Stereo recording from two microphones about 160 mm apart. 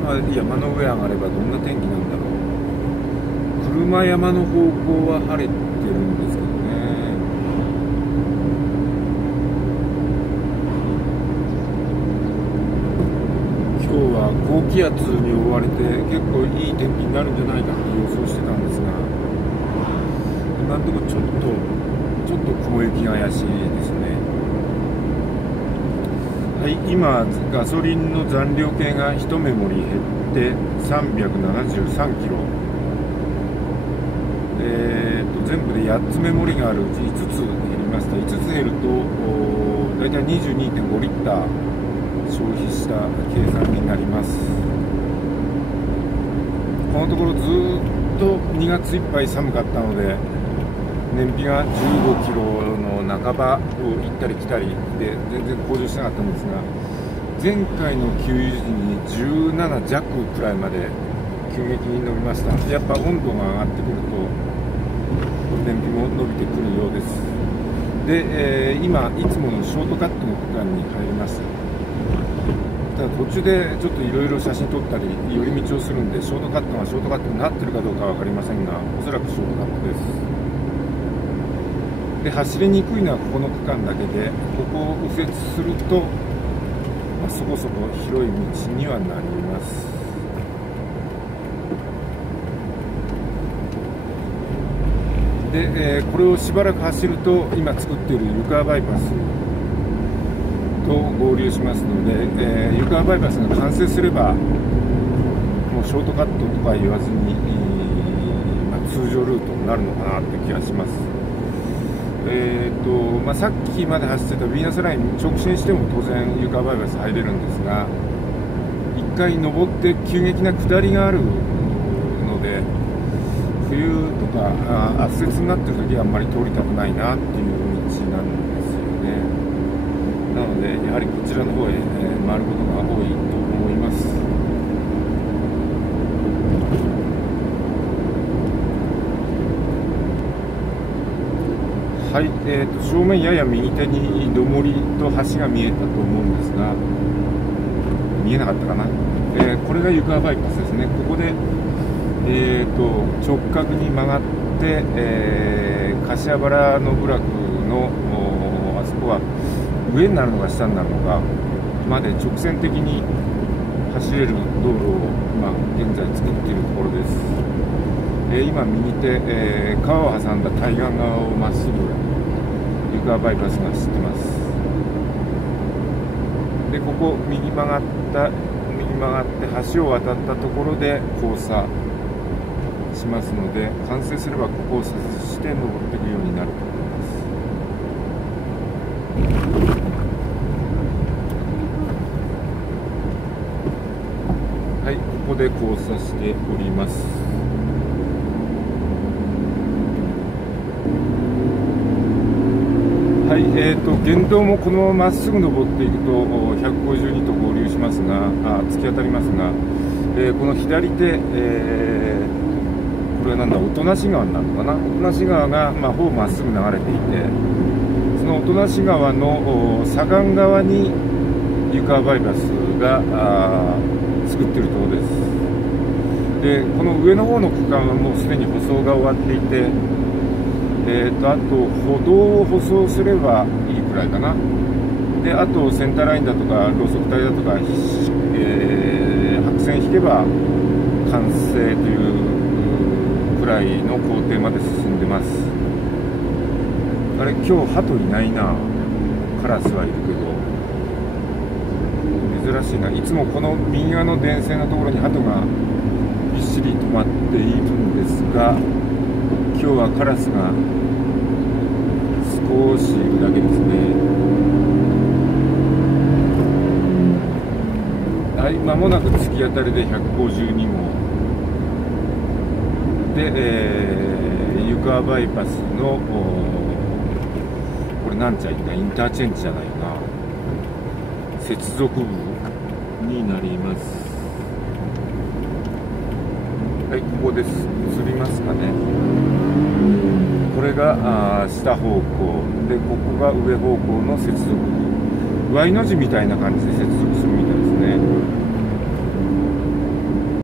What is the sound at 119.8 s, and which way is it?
Speech, 20° left (ahead or behind).